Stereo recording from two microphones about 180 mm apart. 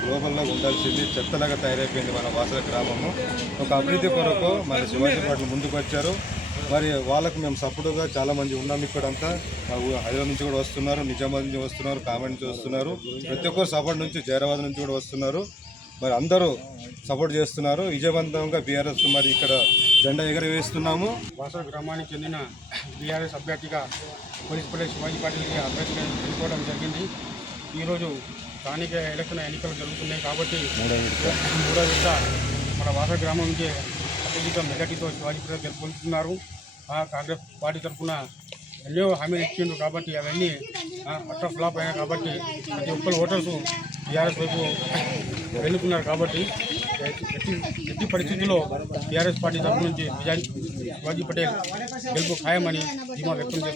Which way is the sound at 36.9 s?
5° left (ahead or behind).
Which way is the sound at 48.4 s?
Centre (ahead or behind).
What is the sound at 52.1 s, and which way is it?
Speech, 5° left (ahead or behind).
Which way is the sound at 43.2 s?
5° left (ahead or behind).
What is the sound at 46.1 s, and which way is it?
Speech, 5° left (ahead or behind).